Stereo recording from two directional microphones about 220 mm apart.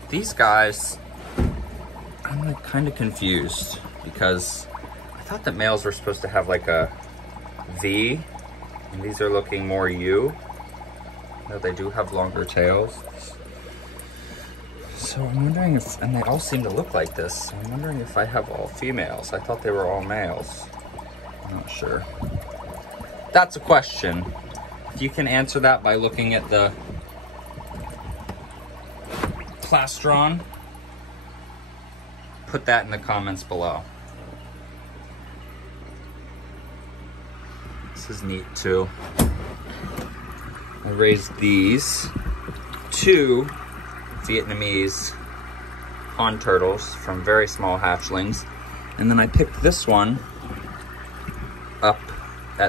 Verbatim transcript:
These guys, I'm like kind of confused because I thought that males were supposed to have like a V, and these are looking more U. No, they do have longer tails. So I'm wondering if, and they all seem to look like this. So I'm wondering if I have all females. I thought they were all males. I'm not sure. That's a question. If you can answer that by looking at the plastron, put that in the comments below. This is neat too. I raised these two Vietnamese pond turtles from very small hatchlings. And then I picked this one up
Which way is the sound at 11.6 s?
15° left (ahead or behind).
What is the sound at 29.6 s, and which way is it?
Speech, 50° left (ahead or behind).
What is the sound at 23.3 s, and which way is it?
Speech, 20° left (ahead or behind).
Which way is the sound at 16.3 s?
35° left (ahead or behind).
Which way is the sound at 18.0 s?
30° left (ahead or behind).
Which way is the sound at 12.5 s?
45° left (ahead or behind).